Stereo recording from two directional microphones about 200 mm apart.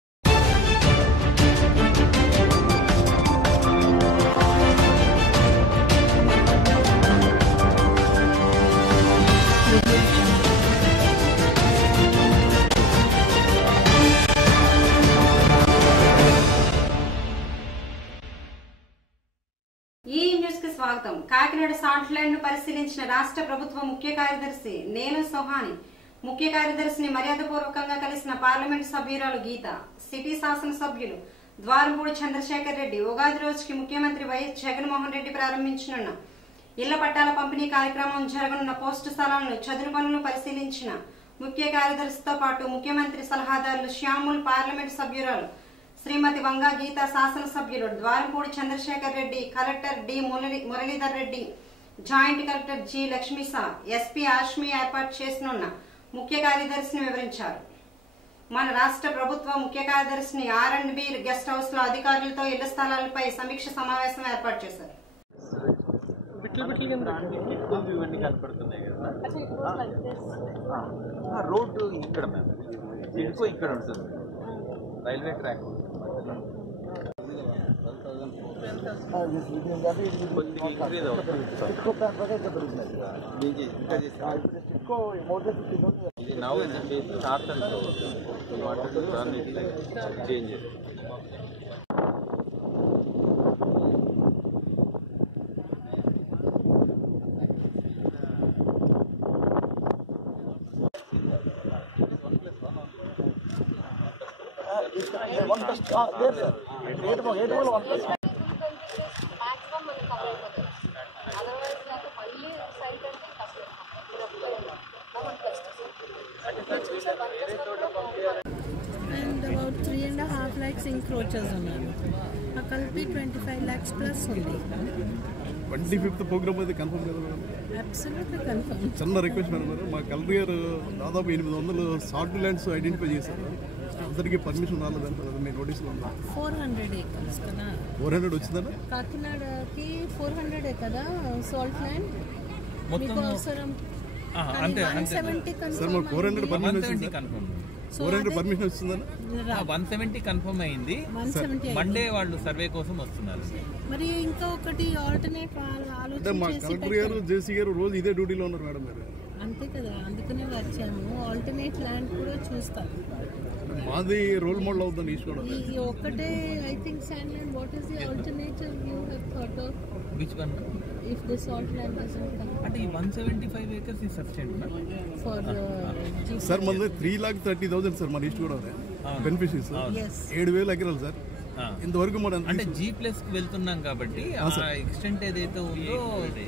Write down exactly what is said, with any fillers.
స్వాగతం. Kakinada salt line ను పరిశీలించిన రాష్ట్ర ప్రభుత్వ ముఖ్య కార్యదర్శి నేను సోహాని, ముఖ్య కార్యదర్శిని మర్యాదపూర్వకంగా కలిసిన పార్లమెంట్ సభ్యురాలు గీత, సిటీ శాసన సభ్యులు ద్వారంపూడి చంద్రశేఖర్ రెడ్డి ఉగాది రోజుకి ముఖ్యమంత్రి వైఎస్ జగన్మోహన్ రెడ్డి ప్రారంభించనున్న ఇళ్ల పట్టాల పంపిణీ కార్యక్రమం జరగనున్న పోస్టు స్థలాలను చదును పనులను పరిశీలించిన ముఖ్య కార్యదర్శితో పాటు ముఖ్యమంత్రి సలహాదారులు శ్యాముల్, పార్లమెంట్ సభ్యురాలు శ్రీమతి వంగా గీత, శాసనసభ్యులు Dwarampudi Chandrasekhar Reddy, collector D Muralidhar Reddy, joint collector G Lakshmisha, SP ఆష్మి ఏర్పాటు చేసిన ముఖ్య కార్యదర్శిని వివరించారు. మన రాష్ట్ర ప్రభుత్వ ముఖ్య కార్యదర్శిని are and B guest house లో అధికారులతో ఇళ్ల స్థలాలపై సమీక్ష సమావేశం ఏర్పాటు చేశారు. రోడ్డు ఇక్కడ ఇక్కడ ఉంటుంది, రైల్వే ట్రాక్ ఇది now is start and so you want to run it like change it. One plus ah there sir eight more eight more one plus maximum మనం కవర్ అయిపోతుంది. అదర్వైజ్ నాకు మళ్ళీ సైట్ అంటే కష్టం. one plus and about three and a half lakhs encroaches ఉన్నారు. ఆ కలిపి twenty-five lakhs plus ఉంది. twenty-fifth ప్రోగ్రామ్ అది కన్ఫర్మ్ కదా మేడం? Absolutely confirm. చిన్న రిక్వెస్ట్ మేడం, మా కలెక్టర్ గారు దాదాపు ఎనిమిది వందలు సాల్ట్ ల్యాండ్స్ ఐడెంటిఫై చేశారు. అందరికి పర్మిషన్ రాలేదంట కదా మీ నోటీసులో ఉందా? ఫోర్ హండ్రెడ్ ఏకర్స్ కదా. ఫోర్ హండ్రెడ్ వచ్చిందా? కాకినాడకి ఫోర్ హండ్రెడ్ కదా సాల్ట్ ల్యాండ్ మొత్తం అవసరం. అంతే అంతే సార్, మా four hundred permission confirm four hundred permission వస్తుందా? వన్ సెవెంటీ కన్ఫర్మ్ అయింది. మండే వాళ్ళు సర్వే కోసం వస్తున్నారు. మరి ఇంకా ఒకటి ఆల్టర్నేట్ ఆలోచన మా కలెక్టర్ గారు జేసీ గారు రోజు ఇదే డ్యూటీలో ఉన్నారు మేడం గారు. అంతే కదా, అందుకనే వచ్చాము. ఆల్టర్నేట్ ల్యాండ్ కూడా చూస్తాము. మాది రోల్ మోడల్ అవుతుంది ఈశ్వర్. ఇది ఒకటే I think sand land. What is the alternative you have thought of? Which one? If the salt land doesn't come. అంటే ఈ one seventy-five acres is sufficient for sir. మనది three lakh thirty thousand sir మన east కూడా beneficiaries ఏడు వేల ఎకరాలు sir. ఇంతవరకు మనం అంటే జీ ప్లస్ కి వెళ్తున్నాం కాబట్టి ఎక్స్టెంట్ ఏదైతే ఉందో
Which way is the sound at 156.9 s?
45° right (ahead or behind).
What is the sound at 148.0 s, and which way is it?
A man's voice, 45° right (ahead or behind).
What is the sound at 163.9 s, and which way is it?
A man's voice, 40° right (ahead or behind).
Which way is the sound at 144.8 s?
10° left (ahead or behind).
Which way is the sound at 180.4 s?
40° right (ahead or behind).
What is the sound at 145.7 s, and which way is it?
Speech, 40° right (ahead or behind).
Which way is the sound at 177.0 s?
40° right (ahead or behind).